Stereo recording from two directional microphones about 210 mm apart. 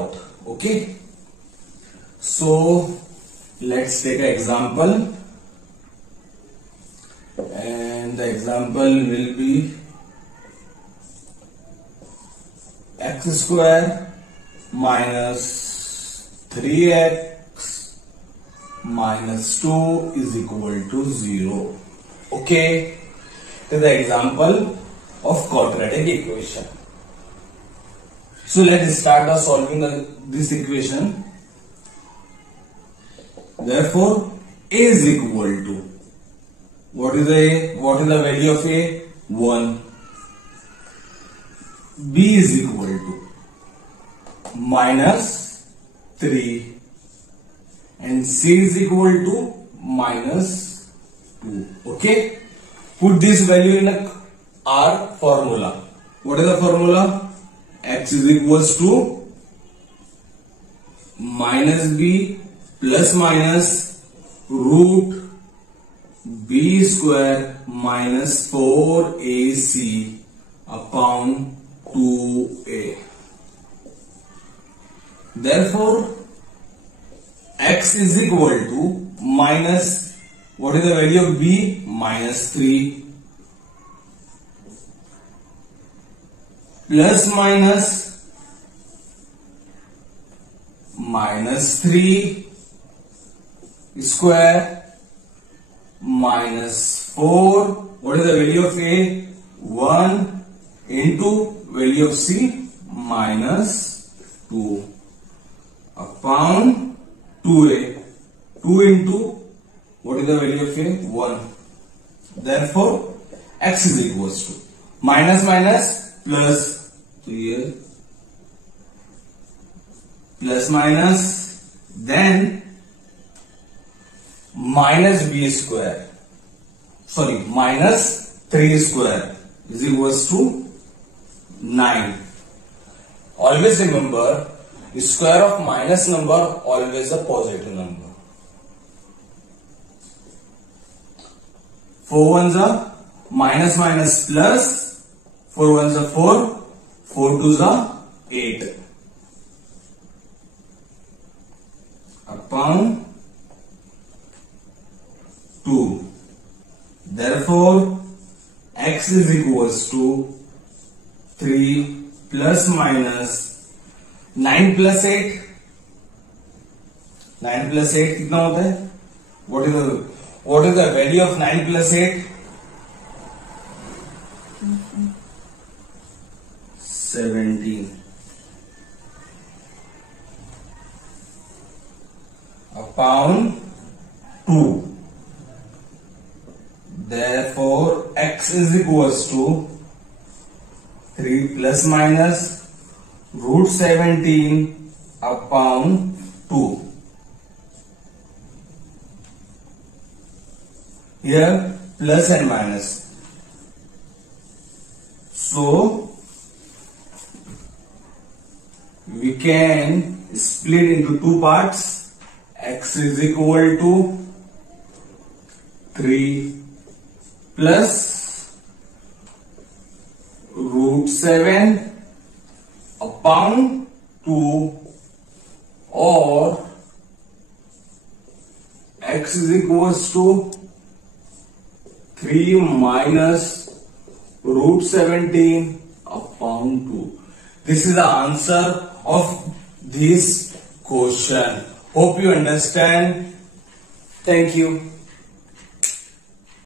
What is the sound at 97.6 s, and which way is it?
Speech, centre (ahead or behind).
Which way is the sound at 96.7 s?
15° left (ahead or behind).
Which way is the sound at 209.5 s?
Centre (ahead or behind).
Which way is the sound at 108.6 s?
15° left (ahead or behind).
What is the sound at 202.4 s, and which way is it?
A man's voice, 30° left (ahead or behind).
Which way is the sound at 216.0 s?
Centre (ahead or behind).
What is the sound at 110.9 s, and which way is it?
Speech, 15° left (ahead or behind).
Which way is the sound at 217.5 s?
Centre (ahead or behind).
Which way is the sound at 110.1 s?
15° left (ahead or behind).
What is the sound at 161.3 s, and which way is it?
A man's voice, 15° left (ahead or behind).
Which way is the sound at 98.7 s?
15° left (ahead or behind).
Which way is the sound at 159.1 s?
15° left (ahead or behind).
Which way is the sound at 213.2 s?
15° left (ahead or behind).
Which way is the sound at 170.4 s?
25° left (ahead or behind).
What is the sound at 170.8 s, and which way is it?
Speech, centre (ahead or behind).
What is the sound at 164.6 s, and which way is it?
Speech, centre (ahead or behind).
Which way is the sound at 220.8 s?
Centre (ahead or behind).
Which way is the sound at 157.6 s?
Centre (ahead or behind).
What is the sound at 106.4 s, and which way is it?
Speech, centre (ahead or behind).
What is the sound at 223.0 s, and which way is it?
Speech, centre (ahead or behind).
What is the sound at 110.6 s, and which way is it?
Speech, centre (ahead or behind).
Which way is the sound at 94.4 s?
Centre (ahead or behind).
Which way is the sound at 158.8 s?
Centre (ahead or behind).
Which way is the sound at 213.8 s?
Centre (ahead or behind).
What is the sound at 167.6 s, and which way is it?
Speech, centre (ahead or behind).